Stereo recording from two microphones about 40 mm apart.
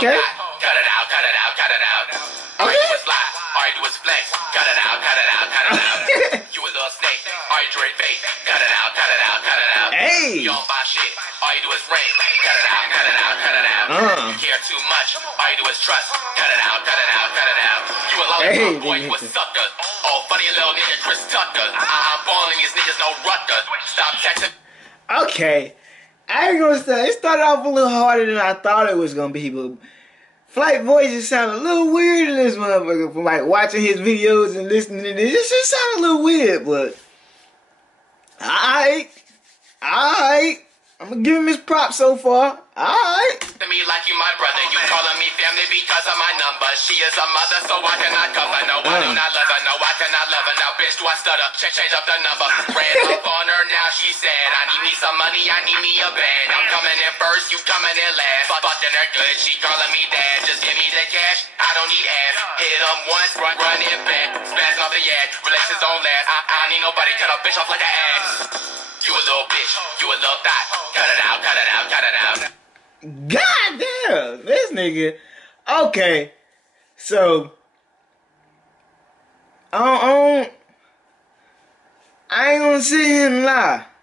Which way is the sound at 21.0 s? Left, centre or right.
Right.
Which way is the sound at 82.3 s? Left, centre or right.
Centre.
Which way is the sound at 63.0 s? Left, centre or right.
Right.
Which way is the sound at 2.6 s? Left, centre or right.
Right.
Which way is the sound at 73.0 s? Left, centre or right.
Centre.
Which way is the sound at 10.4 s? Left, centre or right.
Right.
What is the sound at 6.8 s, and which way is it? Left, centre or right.
Music, right.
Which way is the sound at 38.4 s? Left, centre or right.
Centre.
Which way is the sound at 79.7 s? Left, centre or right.
Centre.